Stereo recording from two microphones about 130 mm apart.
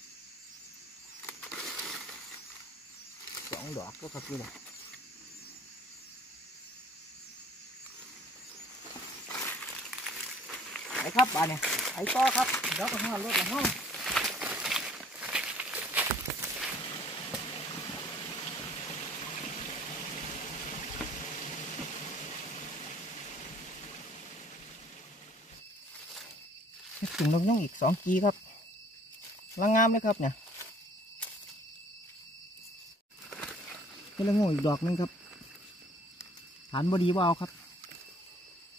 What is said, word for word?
꽝도 아까 같구나.ไอ้ครับบ้านเนี่ยไอ้ต่อครับเดี๋ยวต้องหารถของห้องถึงนกย่องอีกสองกีครับลังงามเลยครับเนี่ยเป็นละงูอีกดอกนึงครับฐานบดีว่าเอาครับ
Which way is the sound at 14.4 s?
5° right (ahead or behind).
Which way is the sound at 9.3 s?
15° left (ahead or behind).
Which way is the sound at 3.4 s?
25° left (ahead or behind).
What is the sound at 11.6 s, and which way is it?
Speech, 5° left (ahead or behind).